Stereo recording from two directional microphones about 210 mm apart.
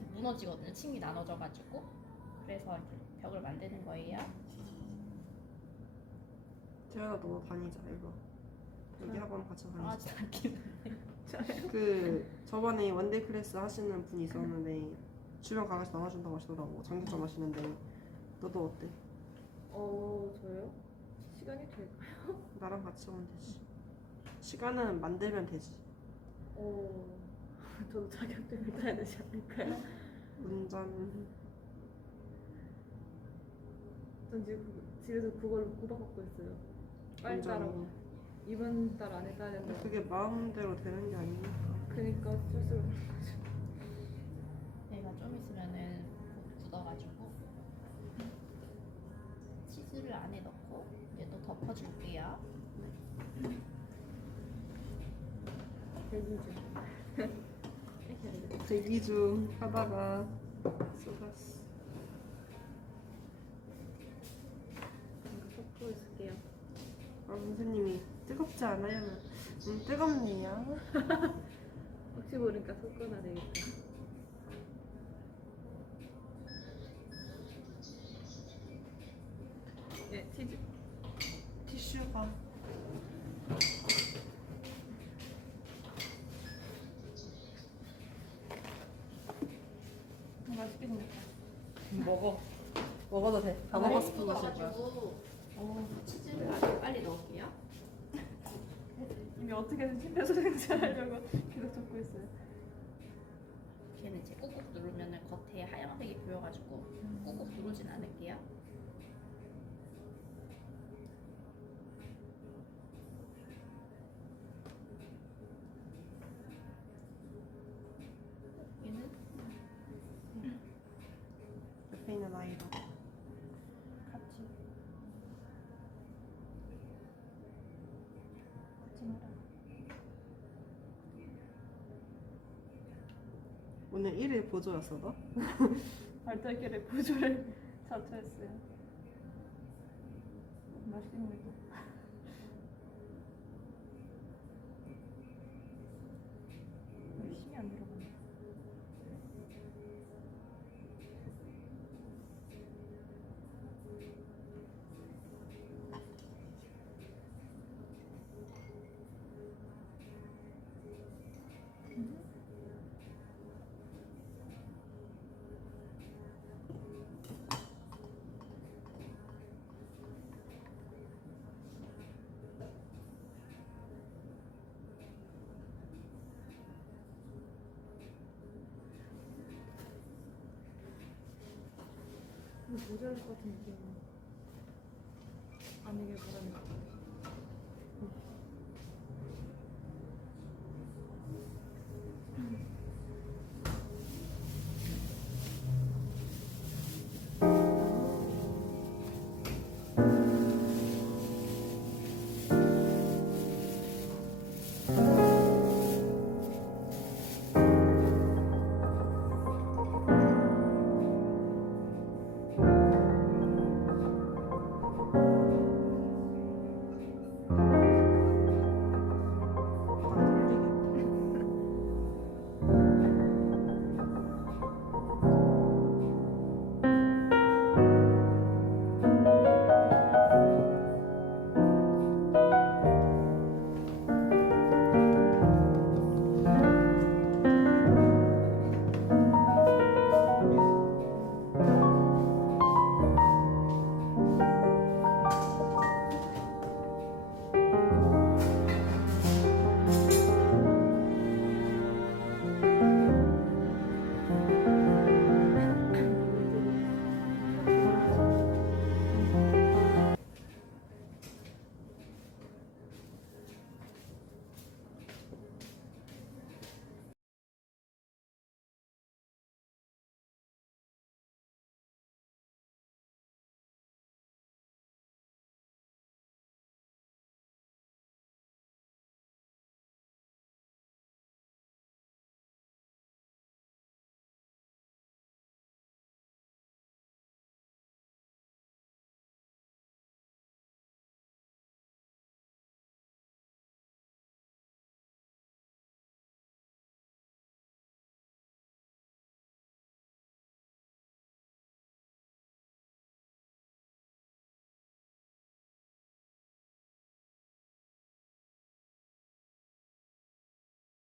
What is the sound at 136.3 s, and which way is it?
A woman's voice, 5° left (ahead or behind).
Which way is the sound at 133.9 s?
20° right (ahead or behind).